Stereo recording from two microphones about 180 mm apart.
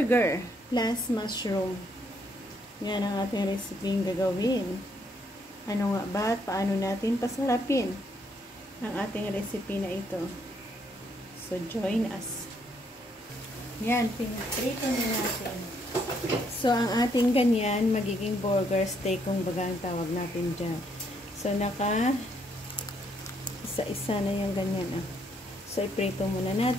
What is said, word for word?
Burger plus mushroom. Yan ang ating reseping gagawin. Ano nga ba at paano natin pasarapin ang ating recipe na ito? So, join us. Yan, piniprito na natin. So, ang ating ganyan, magiging burger steak kung baga ang tawag natin dyan. So, naka isa-isa na yung ganyan. Ah. So, iprito muna natin.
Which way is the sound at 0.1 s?
15° left (ahead or behind).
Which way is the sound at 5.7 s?
20° left (ahead or behind).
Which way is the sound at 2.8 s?
25° left (ahead or behind).